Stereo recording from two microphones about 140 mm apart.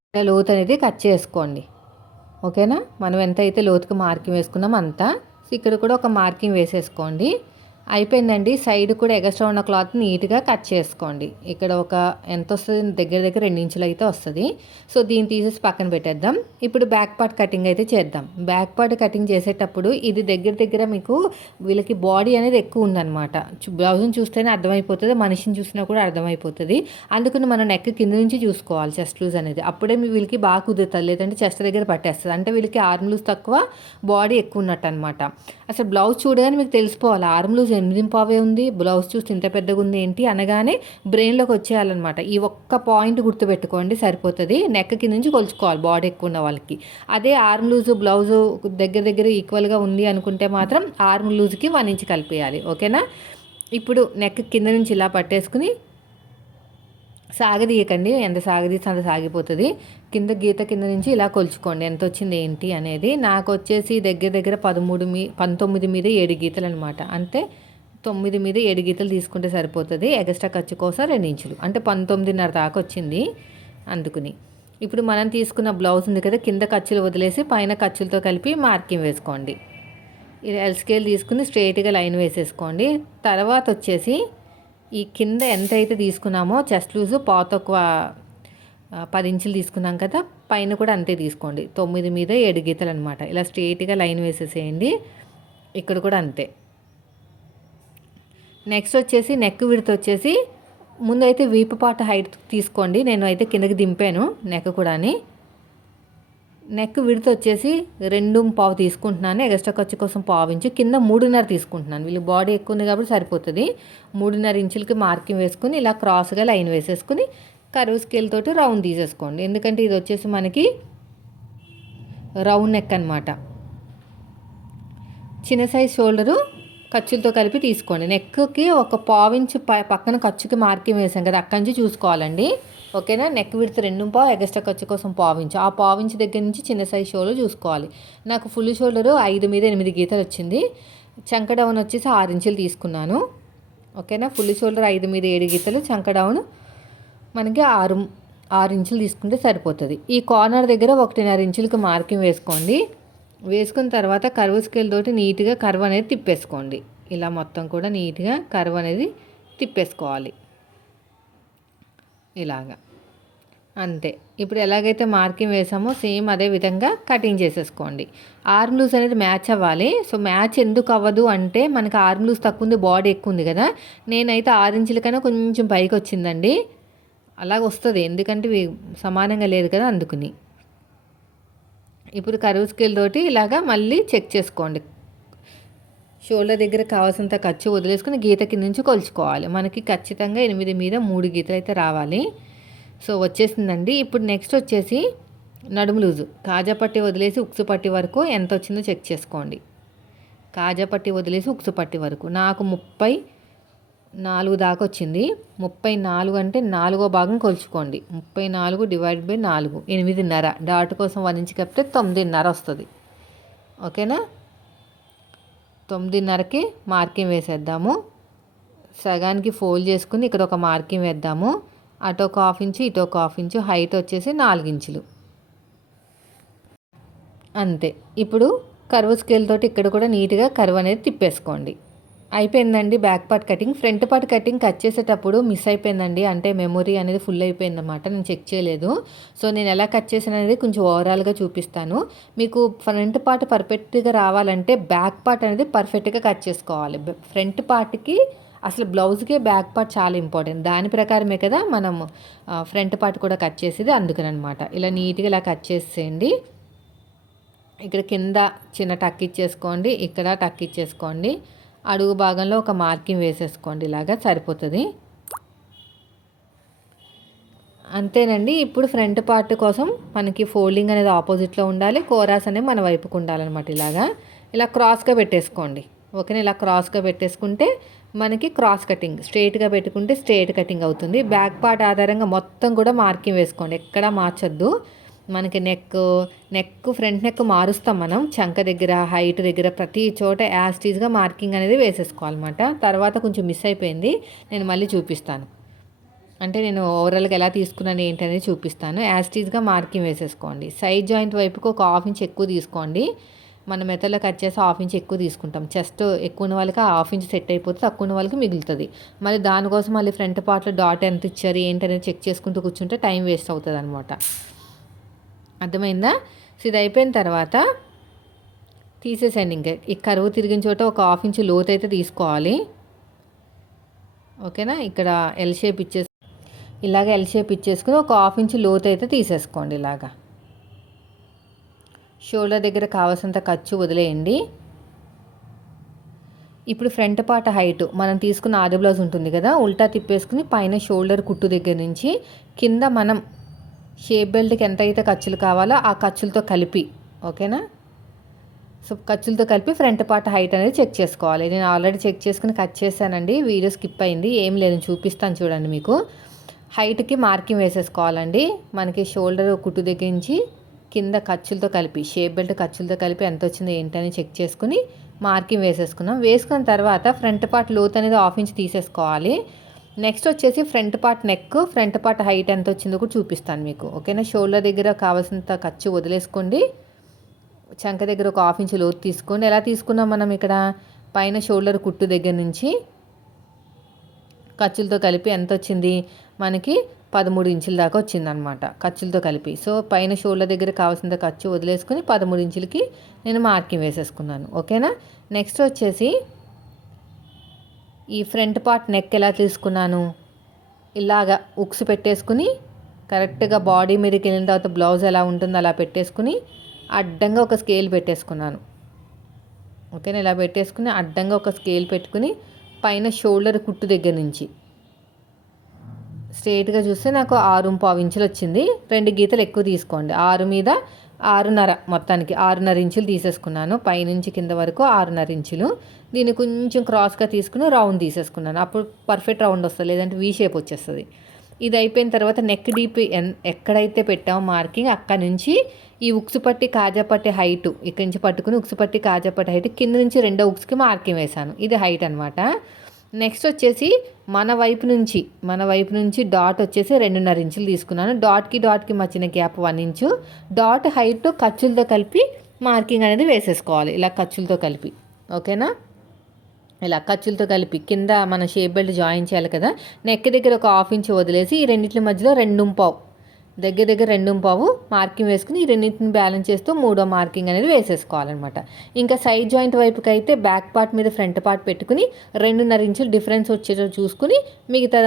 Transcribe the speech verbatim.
ఇలా లోతు అనేది కట్ చేసుకోండి. ఓకేనా, మనం ఎంత అయితే లోతుకి మార్కింగ్ వేసుకున్నామో అంతా ఇక్కడ కూడా ఒక మార్కింగ్ వేసేసుకోండి. అయిపోయిందండి. సైడ్ కూడా ఎగస్ట్రా ఉన్న క్లాత్ నీట్గా కట్ చేసుకోండి. ఇక్కడ ఒక ఎంత వస్తుంది, దగ్గర దగ్గర రెండు ఇంచులు అయితే వస్తుంది. సో దీన్ని తీసేసి పక్కన పెట్టేద్దాం. ఇప్పుడు బ్యాక్ పార్ట్ కటింగ్ అయితే చేద్దాం. బ్యాక్ పార్ట్ కటింగ్ చేసేటప్పుడు ఇది దగ్గర దగ్గర మీకు వీళ్ళకి బాడీ అనేది ఎక్కువ ఉందన్నమాట. బ్లౌజ్ని చూస్తేనే అర్థమైపోతుంది, మనిషిని చూసినా కూడా అర్థమైపోతుంది. అందుకని మనం నెక్ కింద నుంచి చూసుకోవాలి చెస్ట్ లూజ్ అనేది. అప్పుడే వీళ్ళకి బాగా కుదురుతుంది, లేదంటే చెస్ట్ దగ్గర పట్టేస్తుంది. అంటే వీళ్ళకి ఆర్మ్ లూజ్ తక్కువ, బాడీ ఎక్కువ ఉన్నట్టు అనమాట. అసలు బ్లౌజ్ చూడగానే మీకు తెలిసిపోవాలి ఆర్మ్ లూజ్ ఎనిమిది పావే ఉంది, బ్లౌజ్ చూస్తే ఇంత పెద్దగా ఉంది ఏంటి అనగానే బ్రెయిన్లోకి వచ్చేయాలన్నమాట. ఈ ఒక్క పాయింట్ గుర్తుపెట్టుకోండి సరిపోతుంది. నెక్ కింద నుంచి కొలుచుకోవాలి బాడీ ఎక్కువ ఉన్న వాళ్ళకి. అదే ఆర్మ్ లూజు బ్లౌజు దగ్గర దగ్గర ఈక్వల్గా ఉంది అనుకుంటే మాత్రం ఆర్మ్ లూజ్కి వన్ ఇంచ్ కలిపేయాలి. ఓకేనా, ఇప్పుడు నెక్ కింద నుంచి ఇలా పట్టేసుకుని సాగదీయకండి, ఎంత సాగదీస్తే అంత సాగిపోతుంది. కింద గీత కింద నుంచి ఇలా కొలుచుకోండి ఎంత వచ్చింది ఏంటి అనేది. నాకు వచ్చేసి దగ్గర దగ్గర పదమూడు మీ పంతొమ్మిది మీద ఏడు గీతలు అనమాట. అంతే, తొమ్మిది మీద ఏడు గీతలు తీసుకుంటే సరిపోతుంది. ఎగస్ట్రా ఖర్చు కోసం రెండు ఇంచులు అంటే పంతొమ్మిదిన్నర దాకా వచ్చింది. అందుకుని ఇప్పుడు మనం తీసుకున్న బ్లౌజ్ ఉంది కదా, కింద ఖర్చులు వదిలేసి పైన ఖర్చులతో కలిపి మార్కింగ్ వేసుకోండి. ఇది ఎల్ స్కేల్ తీసుకుని స్ట్రైట్గా లైన్ వేసేసుకోండి. తర్వాత వచ్చేసి ఈ కింద ఎంత అయితే తీసుకున్నామో చెస్ట్ లూజు పాత ఒక పది ఇంచులు తీసుకున్నాం కదా, పైన కూడా అంతే తీసుకోండి. తొమ్మిది మీద ఏడు గీతలు అనమాట. ఇలా స్ట్రైట్గా లైన్ వేసేసేయండి. ఇక్కడ కూడా అంతే. నెక్స్ట్ వచ్చేసి నెక్ విడ్త్ వచ్చేసి ముందు అయితే వీపు పార్ట్ హైట్ తీసుకోండి. నేను అయితే కిందకి దింపాను నెక్ కూడాని. నెక్ విడ్త్ వచ్చేసి రెండు పావు తీసుకుంటున్నాను. ఎగస్ట్రా ఖర్చు కోసం పావు ఇంచు, కింద మూడున్నర తీసుకుంటున్నాను. వీళ్ళు బాడీ ఎక్కువ ఉంది కాబట్టి సరిపోతుంది. మూడున్నర ఇంచులకి మార్కింగ్ వేసుకుని ఇలా క్రాస్గా లైన్ వేసేసుకుని కర్వ్ స్కేల్ తోటి రౌండ్ తీసేసుకోండి. ఎందుకంటే ఇది వచ్చేసి మనకి రౌండ్ నెక్ అనమాట. చిన్న సైజ్ షోల్డరు ఖర్చులతో కలిపి తీసుకోండి. నెక్కి ఒక పావించు పక్కన ఖర్చుకి మార్కింగ్ వేసాం కదా, అక్కడి నుంచి చూసుకోవాలండి. ఓకేనా, నెక్ విడ్త్ రెండు పావు, ఎగస్ట్రా ఖర్చు కోసం పావించు. ఆ పావించు దగ్గర నుంచి చిన్న సైజ్ షోల్డర్ చూసుకోవాలి. నాకు ఫుల్ షోల్డరు ఐదు మీద ఎనిమిది గీతలు వచ్చింది. చంక డౌన్ వచ్చేసి ఆరు ఇంచులు తీసుకున్నాను. ఓకేనా, ఫుల్ షోల్డర్ ఐదు మీద ఏడు గీతలు, చంక డౌన్ మనకి ఆరు ఆరు ఇంచులు తీసుకుంటే సరిపోతుంది. ఈ కార్నర్ దగ్గర ఒకటిన్నర ఇంచులకి మార్కింగ్ వేసుకోండి. వేసుకున్న తర్వాత కర్వ్ స్కేల్ తోటి నీట్గా కర్వ్ అనేది తిప్పేసుకోండి. ఇలా మొత్తం కూడా నీట్గా కర్వ్ అనేది తిప్పేసుకోవాలి ఇలాగా. అంతే. ఇప్పుడు ఎలాగైతే మార్కింగ్ వేసామో సేమ్ అదే విధంగా కటింగ్ చేసేసుకోండి. ఆర్మ్ లూజ్ అనేది మ్యాచ్ అవ్వాలి. సో మ్యాచ్ ఎందుకు అవ్వదు అంటే మనకి ఆర్మ్ లూజ్ తక్కువ ఉంది, బాడీ ఎక్కువ ఉంది కదా. నేనైతే ఆరు ఇంచుల కన్నా కొంచెం పైకి వచ్చిందండి. అలాగ వస్తుంది ఎందుకంటే సమానంగా లేదు కదా, అందుకుని. ఇప్పుడు కర్వ్ స్కేల్ తోటి ఇలాగా మళ్ళీ చెక్ చేసుకోండి. షోల్డర్ దగ్గర కావాల్సినంత ఖర్చు వదిలేసుకుని గీత కింద నుంచి కొలుచుకోవాలి. మనకి ఖచ్చితంగా ఎనిమిది మీద మూడు గీతలు అయితే రావాలి. సో వచ్చేసిందండి. ఇప్పుడు నెక్స్ట్ వచ్చేసి నడుము లూజు. కాజా పట్టి వదిలేసి ఉక్సు పట్టి వరకు ఎంత వచ్చిందో చెక్ చేసుకోండి. కాజా పట్టి వదిలేసి ఉక్సు పట్టి వరకు నాకు ముప్పై నాలుగు దాకా వచ్చింది. ముప్పై నాలుగు అంటే నాలుగో భాగం కొలుచుకోండి. ముప్పై నాలుగు డివైడ్ బై నాలుగు ఎనిమిదిన్నర. డాట్ కోసం వన్ ఇంచ్ కప్పితే తొమ్మిదిన్నర వస్తుంది. ఓకేనా, తొమ్మిదిన్నరకి మార్కింగ్ వేసేద్దాము. సగానికి ఫోల్డ్ చేసుకుని ఇక్కడ ఒక మార్కింగ్ వేద్దాము. అటు ఒక హాఫ్ ఇంచు, ఇటు ఒక హాఫ్ ఇంచు. హైట్ వచ్చేసి నాలుగు ఇంచులు. అంతే. ఇప్పుడు కర్వ్ స్కేల్ తోటి ఇక్కడ కూడా నీట్గా కర్వ్ అనేది తిప్పేసుకోండి. అయిపోయిందండి back part cutting. Front part cutting cut చేసేటప్పుడు మిస్ అయిపోయిందండి. అంటే మెమొరీ అనేది ఫుల్ అయిపోయిందన్నమాట, నేను చెక్ చేయలేదు. సో నేను ఎలా కట్ చేసాను అనేది కొంచెం ఓవరాల్గా చూపిస్తాను మీకు. ఫ్రంట్ పార్ట్ పర్ఫెక్ట్గా రావాలంటే బ్యాక్ పార్ట్ అనేది పర్ఫెక్ట్గా కట్ చేసుకోవాలి. ఫ్రంట్ పార్ట్కి అసలు బ్లౌజ్కే బ్యాక్ పార్ట్ చాలా ఇంపార్టెంట్. దాని ప్రకారమే కదా మనం ఫ్రంట్ పార్ట్ కూడా కట్ చేసేది, అందుకనమాట. ఇలా నీట్గా ఇలా కట్ చేసేయండి. ఇక్కడ కింద చిన్న టక్ ఇచ్చేసుకోండి, ఇక్కడ టక్ ఇచ్చేసుకోండి. అడుగు భాగంలో ఒక మార్కింగ్ వేసేసుకోండి, ఇలాగా సరిపోతుంది. అంతేనండి. ఇప్పుడు ఫ్రంట్ పార్ట్ కోసం మనకి ఫోల్డింగ్ అనేది ఆపోజిట్లో ఉండాలి, కోరాస్ అనేది మన వైపుకు ఉండాలన్నమాట. ఇలాగా ఇలా క్రాస్గా పెట్టేసుకోండి, ఓకేనా. ఇలా క్రాస్గా పెట్టేసుకుంటే మనకి క్రాస్ కటింగ్, స్ట్రైట్గా పెట్టుకుంటే స్ట్రైట్ కటింగ్ అవుతుంది. బ్యాక్ పార్ట్ ఆధారంగా మొత్తం కూడా మార్కింగ్ వేసుకోండి, ఎక్కడా మార్చొద్దు. మనకి నెక్ నెక్ ఫ్రంట్ నెక్ మారుస్తాం మనం, చంక దగ్గర హైట్ దగ్గర ప్రతి చోట యాస్టీజ్గా మార్కింగ్ అనేది వేసేసుకోవాలన్నమాట. తర్వాత కొంచెం మిస్ అయిపోయింది, నేను మళ్ళీ చూపిస్తాను. అంటే నేను ఓవరాల్గా ఎలా తీసుకున్నాను ఏంటనేది చూపిస్తాను. యాస్టీజ్గా మార్కింగ్ వేసేసుకోండి. సైడ్ జాయింట్ వైపుకు ఒక హాఫ్ ఇంచ్ ఎక్కువ తీసుకోండి. మన మెథడ్లో కట్ చేసి హాఫ్ ఇంచ్ ఎక్కువ తీసుకుంటాం. చెస్ట్ ఎక్కువ ఉన్న వాళ్ళకి హాఫ్ ఇంచ్ సెట్ అయిపోతే తక్కువ ఉన్న వాళ్ళకి మిగులుతుంది. మళ్ళీ దానికోసం మళ్ళీ ఫ్రంట్ పార్ట్లో డాట్ ఎంత ఇచ్చారు ఏంటనేది చెక్ చేసుకుంటూ కూర్చుంటే టైం వేస్ట్ అవుతుంది అనమాట. అర్థమైందా? సో ఇది అయిపోయిన తర్వాత తీసేసేయండి. ఇంకా ఈ కరువు తిరిగిన చోట ఒక హాఫ్ ఇంచ్ లోతు అయితే తీసుకోవాలి, ఓకేనా. ఇక్కడ ఎల్ షేప్ ఇచ్చేసి ఇలాగ ఎల్ షేప్ ఇచ్చేసుకుని ఒక హాఫ్ ఇంచ్ లోతు అయితే తీసేసుకోండి. ఇలాగా షోల్డర్ దగ్గర కావాల్సినంత ఖర్చు వదిలేయండి. ఇప్పుడు ఫ్రంట్ పార్ట్ హైట్ మనం తీసుకున్న ఆది బ్లౌజ్ ఉంటుంది కదా, ఉల్టా తిప్పేసుకుని పైన షోల్డర్ కుట్టు దగ్గర నుంచి కింద మనం షేప్ బెల్ట్కి ఎంత అయితే ఖర్చులు కావాలో ఆ ఖర్చులతో కలిపి, ఓకేనా. సో ఖర్చులతో కలిపి ఫ్రంట్ పార్ట్ హైట్ అనేది చెక్ చేసుకోవాలి. నేను ఆల్రెడీ చెక్ చేసుకుని కట్ చేశానండి, వీడియో స్కిప్ అయింది, ఏం లేదు చూపిస్తాను చూడండి. మీకు హైట్కి మార్కింగ్ వేసేసుకోవాలండి. మనకి షోల్డర్ కుట్టు దగ్గర నుంచి కింద ఖర్చులతో కలిపి షేప్ బెల్ట్ ఖర్చులతో కలిపి ఎంత వచ్చిందో ఏంటని చెక్ చేసుకుని మార్కింగ్ వేసేసుకున్నాం. వేసుకున్న తర్వాత ఫ్రంట్ పార్ట్ లోత్ అనేది హాఫ్ ఇంచ్ తీసేసుకోవాలి. నెక్స్ట్ వచ్చేసి front part neck, front part height ఎంత వచ్చిందో కూడా చూపిస్తాను మీకు, ఓకేనా. షోల్డర్ దగ్గర కావాల్సినంత ఖర్చు వదిలేసుకోండి. చంక దగ్గర ఒక హాఫ్ ఇంచ్ లోతు తీసుకోండి. ఎలా తీసుకున్నాం మనం ఇక్కడ పైన షోల్డర్ కుట్టు దగ్గర నుంచి ఖర్చులతో కలిపి ఎంత వచ్చింది మనకి పదమూడు ఇంచుల దాకా వచ్చిందనమాట ఖర్చులతో కలిపి. సో పైన షోల్డర్ దగ్గర కావాల్సినంత ఖర్చు వదిలేసుకుని పదమూడు ఇంచులకి నేను మార్కింగ్ వేసేసుకున్నాను, ఓకేనా. నెక్స్ట్ వచ్చేసి ఈ ఫ్రంట్ పార్ట్ నెక్ ఎలా తీసుకున్నాను, ఇలాగా ఉక్స్ పెట్టేసుకుని కరెక్ట్గా బాడీ మీదకి వెళ్ళిన తర్వాత బ్లౌజ్ ఎలా ఉంటుందో అలా పెట్టేసుకుని అడ్డంగా ఒక స్కేల్ పెట్టేసుకున్నాను, ఓకేనా. ఇలా పెట్టేసుకుని అడ్డంగా ఒక స్కేల్ పెట్టుకుని పైన షోల్డర్ కుట్టు దగ్గర నుంచి స్ట్రైట్గా చూస్తే నాకు ఆరు పావు ఇంచులు వచ్చింది. రెండు గీతలు ఎక్కువ తీసుకోండి, ఆరు మీద ఆరున్నర, మొత్తానికి ఆరున్నర ఇంచులు తీసేసుకున్నాను. పైనుంచి కింద వరకు ఆరున్నర ఇంచులు. దీన్ని కొంచెం క్రాస్గా తీసుకుని రౌండ్ తీసేసుకున్నాను, అప్పుడు పర్ఫెక్ట్ రౌండ్ వస్తుంది, లేదంటే వీ షేప్ వచ్చేస్తుంది. ఇది అయిపోయిన తర్వాత నెక్ డీప్ ఎక్కడైతే పెట్టామో మార్కింగ్ అక్కడ నుంచి ఈ ఉక్సు పట్టి కాజా పట్టి హైటు ఇక్కడి నుంచి పట్టుకుని ఉక్సు పట్టి కాజా పట్టి హైట్ కింద నుంచి రెండో ఉక్స్కి మార్కింగ్ వేసాను. ఇది హైట్ అనమాట. నెక్స్ట్ వచ్చేసి మన వైపు నుంచి మన వైపు నుంచి డాట్ వచ్చేసి రెండున్నర ఇంచులు తీసుకున్నాను. డాట్కి డాట్కి మధ్యన gap one inch. Dot height ఖర్చులతో కలిపి మార్కింగ్ అనేది వేసేసుకోవాలి, ఇలా ఖర్చులతో కలిపి, ఓకేనా. ఇలా ఖర్చులతో కలిపి కింద మన షేప్ బెల్ట్ జాయిన్ చేయాలి కదా, నెక్ దగ్గర ఒక హాఫ్ ఇంచ్ వదిలేసి ఈ రెండింటి మధ్యలో రెండు పావు దగ్గర దగ్గర రెండు పావు మార్కింగ్ వేసుకుని ఈ రెండింటిని బ్యాలెన్స్ చేస్తూ మూడో మార్కింగ్ అనేది వేసేసుకోవాలన్నమాట. ఇంకా సైడ్ జాయింట్ వైపుకి అయితే బ్యాక్ పార్ట్ మీద ఫ్రంట్ పార్ట్ పెట్టుకుని రెండున్నర ఇంచులు డిఫరెన్స్ వచ్చేటో చూసుకుని మిగతా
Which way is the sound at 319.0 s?
40° right (ahead or behind).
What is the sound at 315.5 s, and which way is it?
Speech, 40° right (ahead or behind).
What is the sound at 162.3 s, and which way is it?
A woman's voice, 45° right (ahead or behind).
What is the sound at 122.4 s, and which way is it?
A woman's voice, 45° right (ahead or behind).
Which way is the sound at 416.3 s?
35° right (ahead or behind).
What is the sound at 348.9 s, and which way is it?
A woman's voice, 35° right (ahead or behind).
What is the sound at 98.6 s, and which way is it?
A woman's voice, 40° right (ahead or behind).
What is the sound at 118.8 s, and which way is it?
A woman's voice, 50° right (ahead or behind).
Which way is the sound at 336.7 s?
40° right (ahead or behind).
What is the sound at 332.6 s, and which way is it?
A woman's voice, 40° right (ahead or behind).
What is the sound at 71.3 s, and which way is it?
A woman's voice, 45° right (ahead or behind).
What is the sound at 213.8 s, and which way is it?
A woman's voice, 35° right (ahead or behind).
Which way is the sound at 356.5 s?
35° right (ahead or behind).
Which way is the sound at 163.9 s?
50° right (ahead or behind).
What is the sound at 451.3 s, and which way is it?
A woman's voice, 35° right (ahead or behind).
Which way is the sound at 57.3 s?
40° right (ahead or behind).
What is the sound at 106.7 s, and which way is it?
Speech, 45° right (ahead or behind).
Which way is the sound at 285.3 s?
40° right (ahead or behind).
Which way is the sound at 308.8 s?
35° right (ahead or behind).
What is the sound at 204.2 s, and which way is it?
Speech, 45° right (ahead or behind).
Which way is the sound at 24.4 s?
55° right (ahead or behind).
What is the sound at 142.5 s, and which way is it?
A woman's voice, 45° right (ahead or behind).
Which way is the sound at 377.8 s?
35° right (ahead or behind).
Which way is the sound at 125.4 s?
45° right (ahead or behind).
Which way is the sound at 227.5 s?
40° right (ahead or behind).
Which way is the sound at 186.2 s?
75° right (ahead or behind).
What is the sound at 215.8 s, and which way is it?
A woman's voice, 35° right (ahead or behind).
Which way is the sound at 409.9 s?
40° right (ahead or behind).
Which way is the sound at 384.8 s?
35° right (ahead or behind).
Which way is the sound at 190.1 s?
50° right (ahead or behind).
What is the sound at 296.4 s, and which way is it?
A woman's voice, 40° right (ahead or behind).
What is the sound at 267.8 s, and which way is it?
A woman's voice, 35° right (ahead or behind).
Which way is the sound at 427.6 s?
35° right (ahead or behind).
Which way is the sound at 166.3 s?
45° right (ahead or behind).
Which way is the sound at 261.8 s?
35° right (ahead or behind).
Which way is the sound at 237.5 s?
40° right (ahead or behind).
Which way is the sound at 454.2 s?
35° right (ahead or behind).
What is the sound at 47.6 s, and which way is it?
Speech, 35° right (ahead or behind).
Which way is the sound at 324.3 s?
40° right (ahead or behind).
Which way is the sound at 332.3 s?
35° right (ahead or behind).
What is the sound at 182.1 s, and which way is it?
A woman's voice, 40° right (ahead or behind).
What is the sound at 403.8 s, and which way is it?
A woman's voice, 40° right (ahead or behind).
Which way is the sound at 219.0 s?
40° right (ahead or behind).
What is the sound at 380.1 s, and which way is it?
A woman's voice, 35° right (ahead or behind).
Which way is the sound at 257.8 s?
40° right (ahead or behind).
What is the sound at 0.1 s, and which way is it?
A woman's voice, 45° right (ahead or behind).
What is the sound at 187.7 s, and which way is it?
A woman's voice, 35° right (ahead or behind).